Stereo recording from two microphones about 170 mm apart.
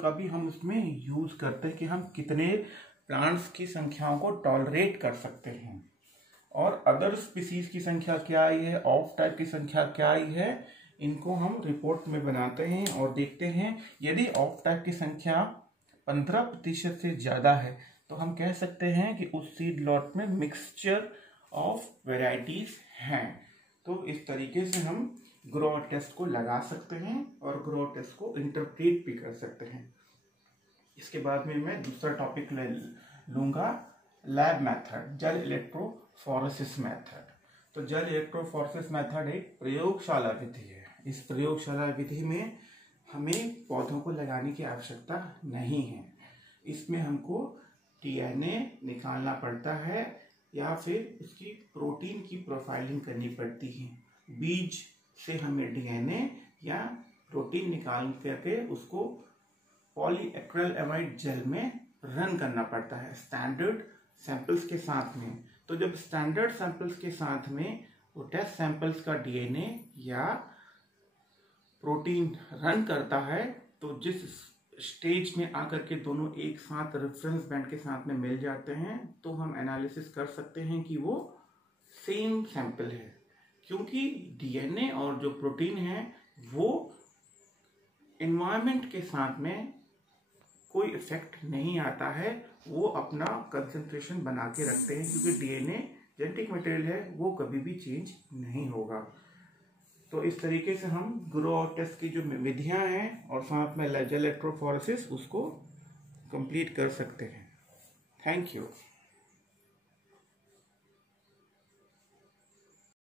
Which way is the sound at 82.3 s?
Centre (ahead or behind).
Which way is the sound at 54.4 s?
15° right (ahead or behind).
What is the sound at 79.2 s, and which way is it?
Speech, centre (ahead or behind).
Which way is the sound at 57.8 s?
15° right (ahead or behind).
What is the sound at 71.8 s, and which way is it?
Speech, 5° right (ahead or behind).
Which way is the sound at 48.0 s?
15° right (ahead or behind).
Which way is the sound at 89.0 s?
5° right (ahead or behind).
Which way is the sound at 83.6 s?
5° right (ahead or behind).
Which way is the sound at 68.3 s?
5° right (ahead or behind).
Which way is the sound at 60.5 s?
10° right (ahead or behind).